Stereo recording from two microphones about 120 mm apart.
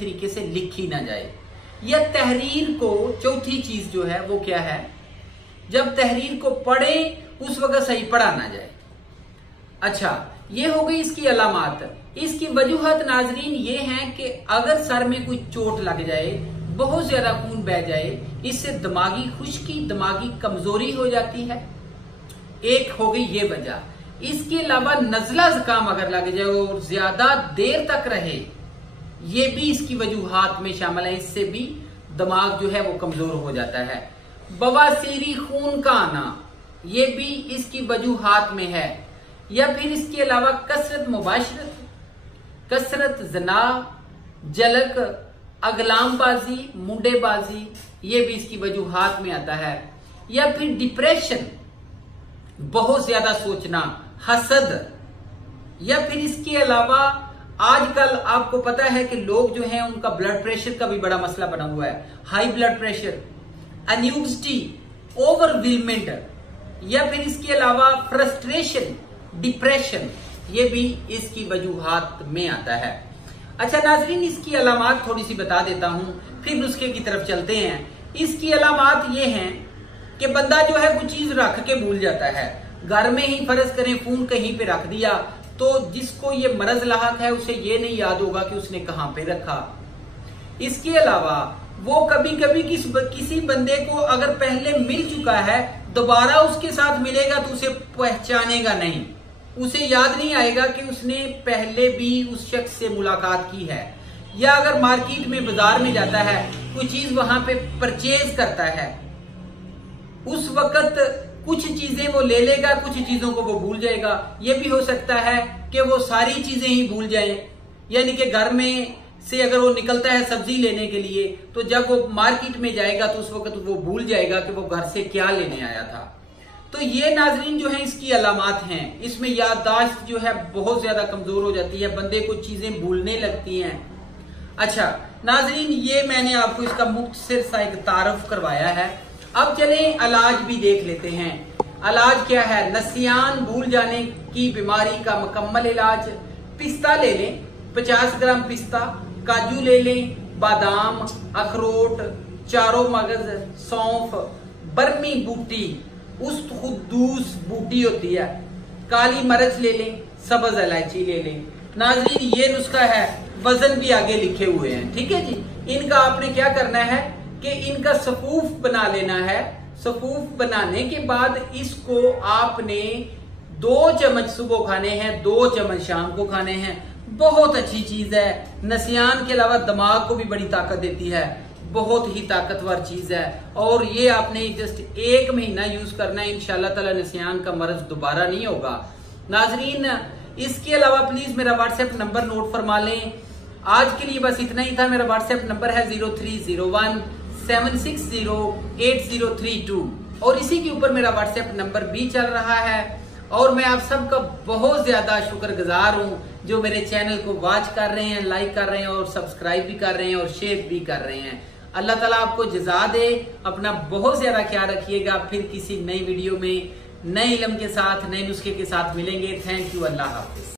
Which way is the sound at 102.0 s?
10° right (ahead or behind).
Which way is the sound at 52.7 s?
5° right (ahead or behind).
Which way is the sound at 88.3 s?
5° right (ahead or behind).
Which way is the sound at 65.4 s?
5° right (ahead or behind).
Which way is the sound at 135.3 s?
Centre (ahead or behind).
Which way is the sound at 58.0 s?
10° right (ahead or behind).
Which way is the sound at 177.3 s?
Centre (ahead or behind).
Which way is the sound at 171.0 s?
Centre (ahead or behind).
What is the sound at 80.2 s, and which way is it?
A man's voice, 5° right (ahead or behind).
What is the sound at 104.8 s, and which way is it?
A woman's voice, 10° right (ahead or behind).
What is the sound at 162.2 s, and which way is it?
A woman's voice, centre (ahead or behind).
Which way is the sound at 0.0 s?
5° right (ahead or behind).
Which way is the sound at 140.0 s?
5° right (ahead or behind).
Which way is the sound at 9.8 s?
5° right (ahead or behind).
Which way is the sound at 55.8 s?
10° right (ahead or behind).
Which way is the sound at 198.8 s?
Centre (ahead or behind).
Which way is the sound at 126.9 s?
5° right (ahead or behind).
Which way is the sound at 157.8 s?
Centre (ahead or behind).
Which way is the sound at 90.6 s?
10° right (ahead or behind).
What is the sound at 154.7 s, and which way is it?
A woman's voice, centre (ahead or behind).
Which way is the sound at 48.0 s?
10° right (ahead or behind).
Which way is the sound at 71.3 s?
10° right (ahead or behind).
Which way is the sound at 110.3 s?
10° right (ahead or behind).